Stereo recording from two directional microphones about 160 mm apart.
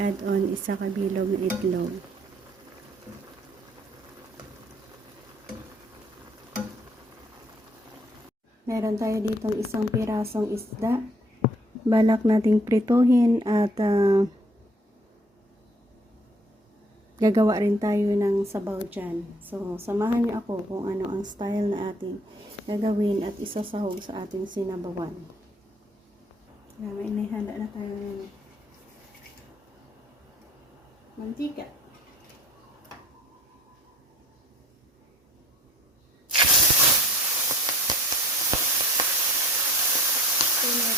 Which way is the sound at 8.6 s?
20° right (ahead or behind).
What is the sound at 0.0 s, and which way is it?
Speech, 65° right (ahead or behind).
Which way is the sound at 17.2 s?
20° right (ahead or behind).